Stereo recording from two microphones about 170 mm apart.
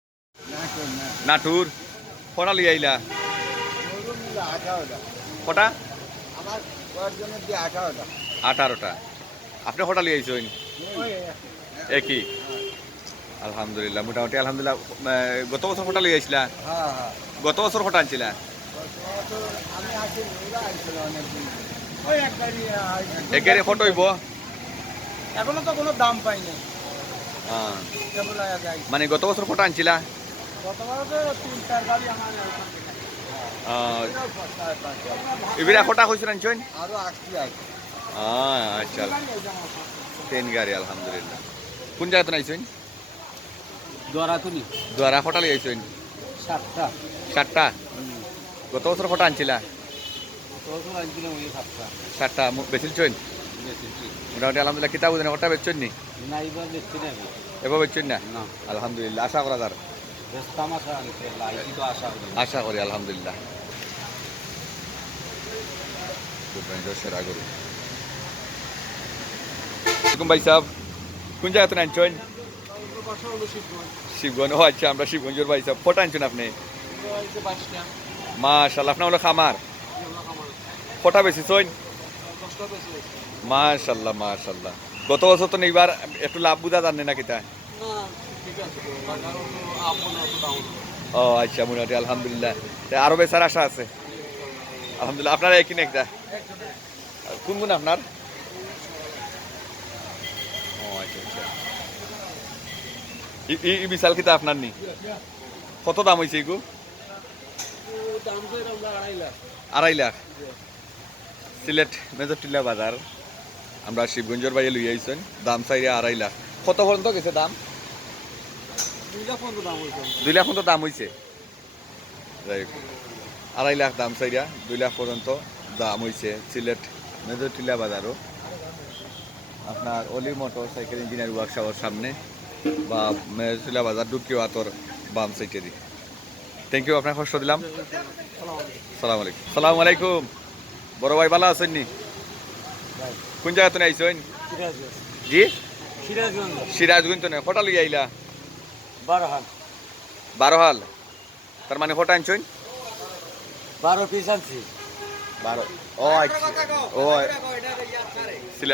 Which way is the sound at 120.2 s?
10° right (ahead or behind).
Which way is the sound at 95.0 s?
5° right (ahead or behind).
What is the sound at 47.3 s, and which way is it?
Speech, 5° right (ahead or behind).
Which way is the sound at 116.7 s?
15° left (ahead or behind).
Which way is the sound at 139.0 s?
5° right (ahead or behind).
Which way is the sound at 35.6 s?
5° right (ahead or behind).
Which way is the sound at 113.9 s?
Centre (ahead or behind).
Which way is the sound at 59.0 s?
20° right (ahead or behind).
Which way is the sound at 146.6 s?
5° right (ahead or behind).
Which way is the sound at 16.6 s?
15° right (ahead or behind).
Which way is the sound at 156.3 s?
80° right.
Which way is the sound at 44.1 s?
5° right (ahead or behind).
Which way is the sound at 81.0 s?
5° right (ahead or behind).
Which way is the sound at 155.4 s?
25° right (ahead or behind).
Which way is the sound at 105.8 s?
5° right (ahead or behind).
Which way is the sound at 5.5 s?
5° right (ahead or behind).